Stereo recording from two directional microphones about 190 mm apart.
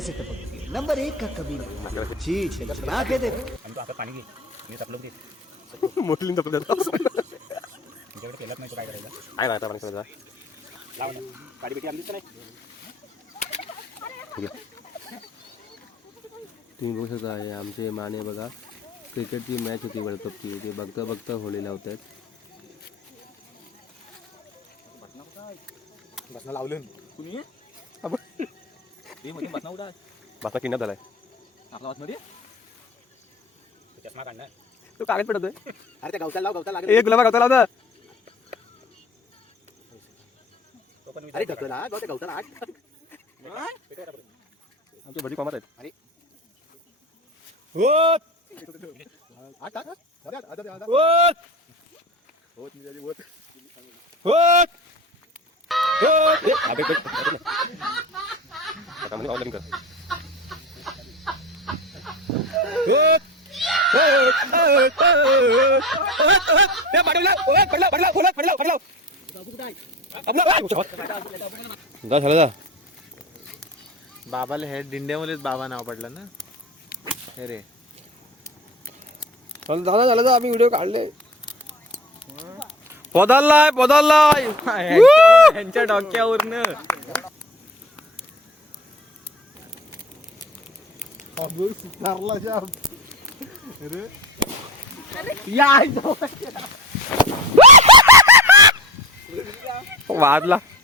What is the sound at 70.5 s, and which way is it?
Speech, 30° right (ahead or behind).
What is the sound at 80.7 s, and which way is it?
Speech, 30° right (ahead or behind).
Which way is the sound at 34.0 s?
40° right (ahead or behind).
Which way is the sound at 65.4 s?
75° right (ahead or behind).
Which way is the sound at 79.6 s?
30° right (ahead or behind).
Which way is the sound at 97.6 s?
35° right (ahead or behind).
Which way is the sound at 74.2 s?
5° right (ahead or behind).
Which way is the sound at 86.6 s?
10° left (ahead or behind).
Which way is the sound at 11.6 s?
50° right (ahead or behind).